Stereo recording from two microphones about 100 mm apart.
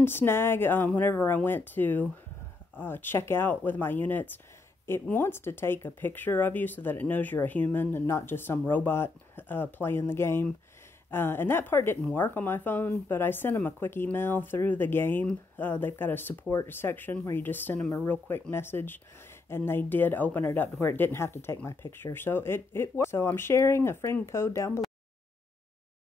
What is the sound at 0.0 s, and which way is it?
Speech, 20° left (ahead or behind).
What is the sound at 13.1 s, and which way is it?
Speech, 20° left (ahead or behind).